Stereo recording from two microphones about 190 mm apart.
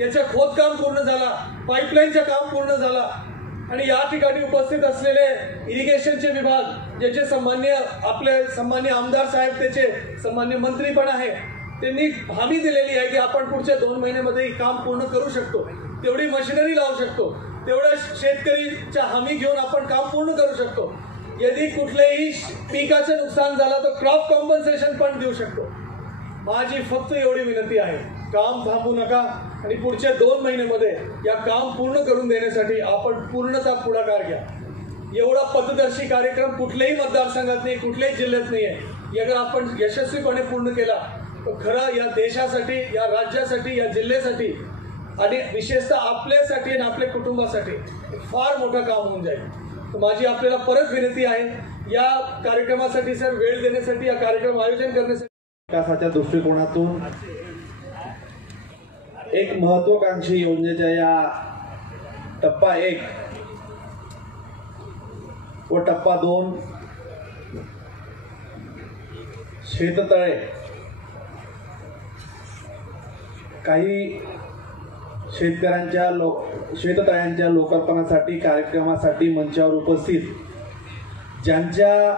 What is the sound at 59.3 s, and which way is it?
A man's voice, 60° right (ahead or behind).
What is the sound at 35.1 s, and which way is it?
A man's voice, 65° right (ahead or behind).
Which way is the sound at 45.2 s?
65° right (ahead or behind).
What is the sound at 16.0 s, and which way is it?
A man's voice, 60° right (ahead or behind).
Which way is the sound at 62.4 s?
60° right (ahead or behind).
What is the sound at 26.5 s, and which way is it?
A man's voice, 65° right (ahead or behind).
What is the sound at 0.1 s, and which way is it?
A man's voice, 65° right (ahead or behind).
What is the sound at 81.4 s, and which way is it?
A man's voice, 60° right (ahead or behind).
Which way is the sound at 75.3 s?
60° right (ahead or behind).